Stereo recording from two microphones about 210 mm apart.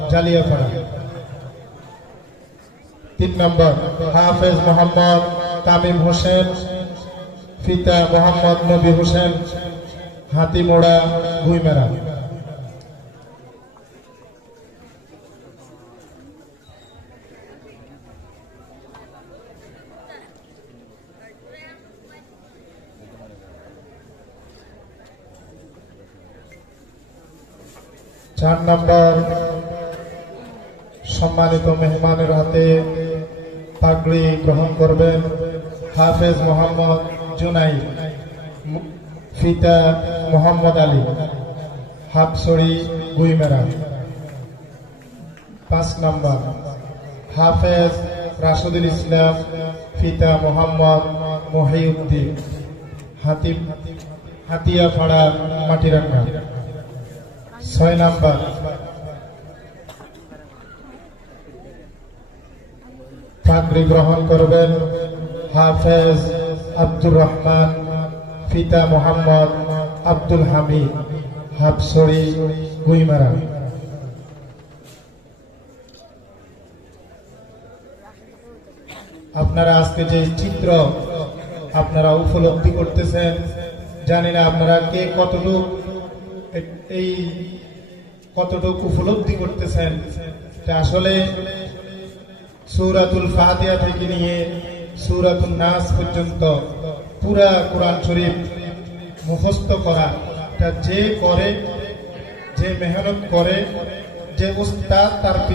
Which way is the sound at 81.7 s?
55° right (ahead or behind).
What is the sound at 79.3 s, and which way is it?
A man's voice, 55° right (ahead or behind).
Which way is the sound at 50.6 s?
55° right (ahead or behind).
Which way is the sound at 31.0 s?
55° right (ahead or behind).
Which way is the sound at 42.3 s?
55° right (ahead or behind).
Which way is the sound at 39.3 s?
55° right (ahead or behind).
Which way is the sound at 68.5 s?
55° right (ahead or behind).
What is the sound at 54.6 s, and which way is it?
A man's voice, 55° right (ahead or behind).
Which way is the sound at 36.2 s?
55° right (ahead or behind).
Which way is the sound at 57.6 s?
55° right (ahead or behind).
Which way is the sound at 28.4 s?
55° right (ahead or behind).